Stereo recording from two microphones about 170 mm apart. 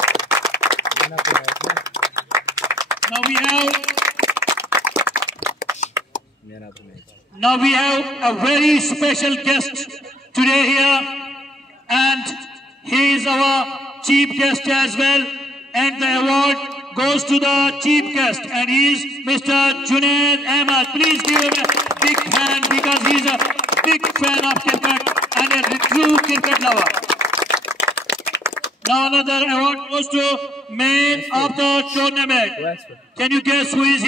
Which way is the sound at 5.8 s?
45° left (ahead or behind).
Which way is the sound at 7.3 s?
Centre (ahead or behind).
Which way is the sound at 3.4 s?
5° left (ahead or behind).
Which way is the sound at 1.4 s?
20° right (ahead or behind).